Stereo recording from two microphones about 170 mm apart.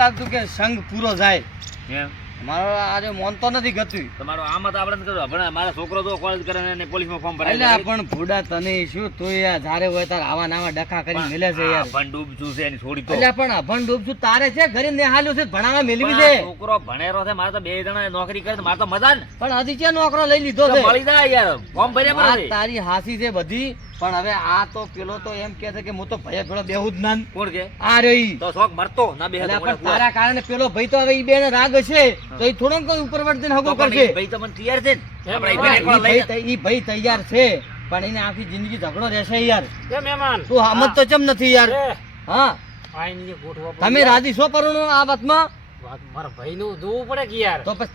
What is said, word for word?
લાગતું કે સંગ પૂરો જાય એમ મારો આજે મન તો નથી ગતું તમારો આમાં તો આપણે કરો ભણા મારા છોકરો તો કોલેજ કરે ને પોલીસમાં ફોર્મ ભરાય એટલે પણ ભૂડા તને શું તો યાર જારે હોય તાર આવા નાવા ડખા કરી મેલે છે યાર ભણ ડૂબ છું છે એની છોડી તો એટલે પણ ભણ ડૂબ છું તારે છે ઘરે ને હાલ્યો છે ભણાવા મેલવી છે છોકરો ભણેરો છે મારે તો બે જણા નોકરી કરે મારે તો મજા ને પણ હજી છે નોકરો લઈ લીધો છે મળી જાય યાર ફોર્મ ભર્યા મારે તારી હાસી છે બધી પણ હવે આ તો પેલો તો એમ કે છે કે હું તો ભયા પેલો બેહુદ નાન કોણ કે આ રહી તો શોક મરતો ના બે પણ તારા કારણે પેલો ભાઈ તો હવે ઈ બેને રાગ છે તો ઈ થોડો કોઈ ઉપર વર્તીને હગો કરશે ભાઈ તો મને તૈયાર છે આપણે ઈ બેને કોણ લઈ ઈ ભાઈ તૈયાર છે પણ એને આખી જિંદગી ઝઘડો રહેશે યાર કે મહેમાન તું હમત તો ચમ નથી યાર હા આઈને ગોઠવા તમે રાજી છો પરણો આ વાતમાં વાત મારા ભાઈનું જોવું પડે કે યાર તો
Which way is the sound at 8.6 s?
70° left (ahead or behind).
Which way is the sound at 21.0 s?
25° left (ahead or behind).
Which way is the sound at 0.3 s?
60° left (ahead or behind).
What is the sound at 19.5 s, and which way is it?
Speech, 50° left (ahead or behind).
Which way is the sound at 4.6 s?
40° left (ahead or behind).